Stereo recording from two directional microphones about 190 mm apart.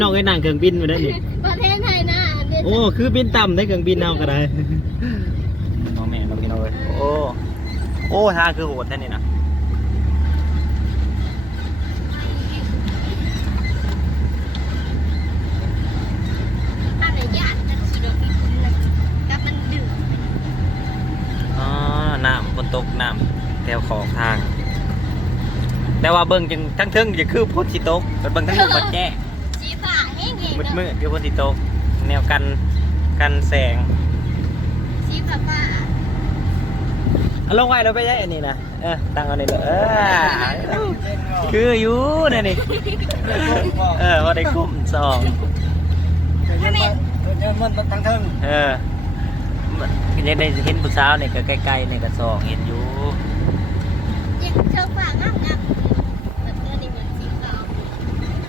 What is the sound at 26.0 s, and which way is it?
Speech, 5° left (ahead or behind).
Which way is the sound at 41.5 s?
Centre (ahead or behind).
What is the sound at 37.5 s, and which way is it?
Speech, 30° left (ahead or behind).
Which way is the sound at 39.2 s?
15° left (ahead or behind).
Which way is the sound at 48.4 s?
5° left (ahead or behind).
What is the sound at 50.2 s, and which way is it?
Speech, 10° right (ahead or behind).